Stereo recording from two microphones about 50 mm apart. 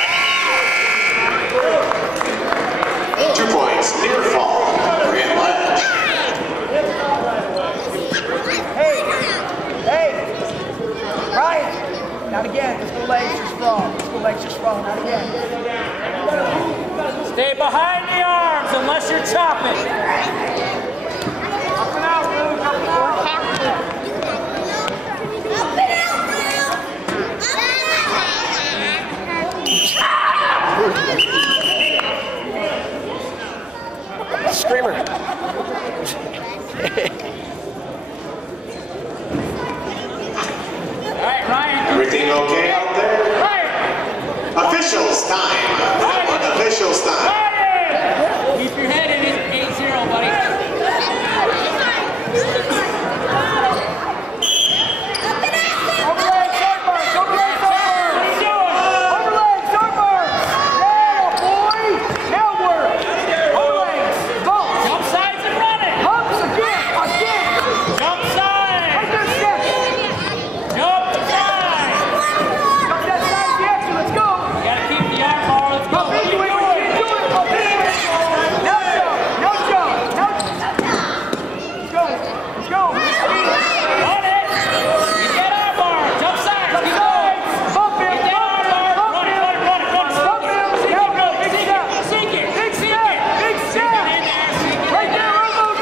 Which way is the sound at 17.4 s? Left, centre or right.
Right.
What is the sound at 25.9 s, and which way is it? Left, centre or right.
Music, right.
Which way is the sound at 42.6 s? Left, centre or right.
Right.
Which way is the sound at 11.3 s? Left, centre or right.
Right.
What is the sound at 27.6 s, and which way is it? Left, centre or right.
Children playing, right.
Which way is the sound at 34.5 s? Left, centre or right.
Right.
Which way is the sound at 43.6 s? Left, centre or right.
Centre.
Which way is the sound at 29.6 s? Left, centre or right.
Right.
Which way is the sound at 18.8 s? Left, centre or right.
Right.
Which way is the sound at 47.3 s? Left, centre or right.
Right.